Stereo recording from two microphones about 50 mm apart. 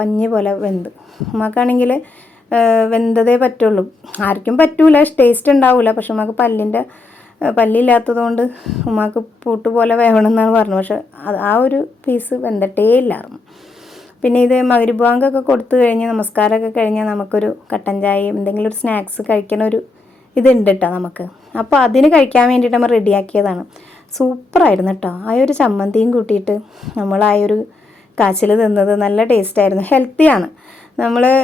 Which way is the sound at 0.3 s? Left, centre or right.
Centre.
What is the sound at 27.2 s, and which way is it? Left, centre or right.
A woman's voice, centre.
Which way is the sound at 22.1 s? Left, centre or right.
Centre.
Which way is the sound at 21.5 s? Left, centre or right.
Centre.